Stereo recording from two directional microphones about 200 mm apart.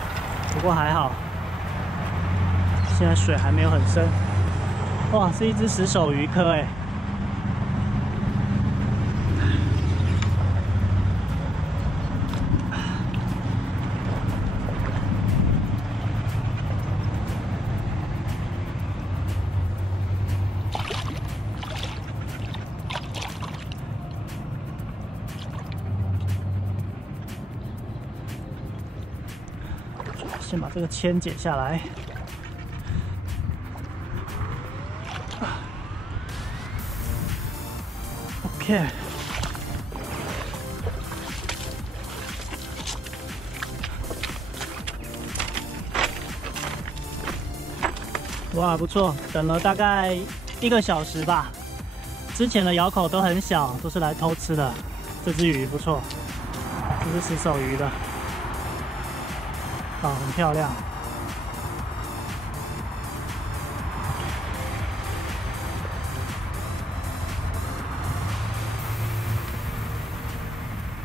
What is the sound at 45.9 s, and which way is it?
Music, centre (ahead or behind).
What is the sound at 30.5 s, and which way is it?
Speech, 30° right (ahead or behind).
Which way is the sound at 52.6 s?
Centre (ahead or behind).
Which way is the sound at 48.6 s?
Centre (ahead or behind).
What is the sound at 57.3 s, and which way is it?
Speech, centre (ahead or behind).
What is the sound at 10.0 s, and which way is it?
Vehicle, centre (ahead or behind).